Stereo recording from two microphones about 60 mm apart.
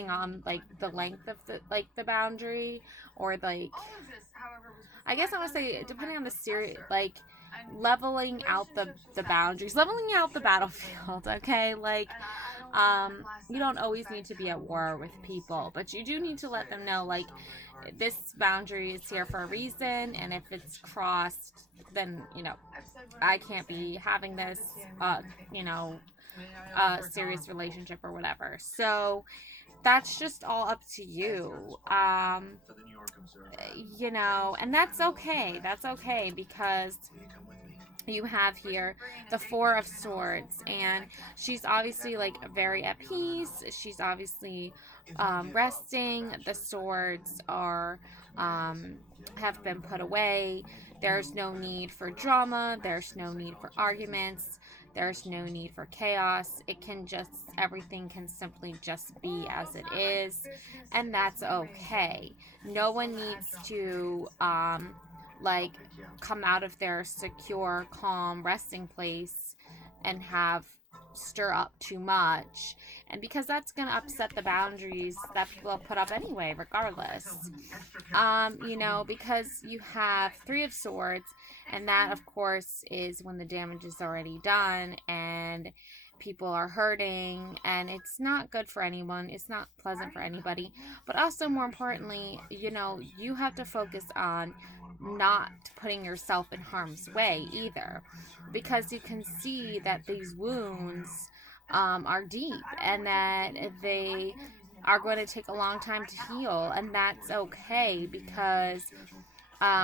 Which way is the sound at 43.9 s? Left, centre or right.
Right.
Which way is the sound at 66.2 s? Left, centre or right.
Right.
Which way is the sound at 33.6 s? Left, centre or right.
Right.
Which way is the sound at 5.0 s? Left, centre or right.
Right.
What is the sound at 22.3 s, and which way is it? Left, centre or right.
A woman's voice, right.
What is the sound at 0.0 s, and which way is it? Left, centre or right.
A woman's voice, right.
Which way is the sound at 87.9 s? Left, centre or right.
Right.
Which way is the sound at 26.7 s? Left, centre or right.
Right.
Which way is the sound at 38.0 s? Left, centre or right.
Right.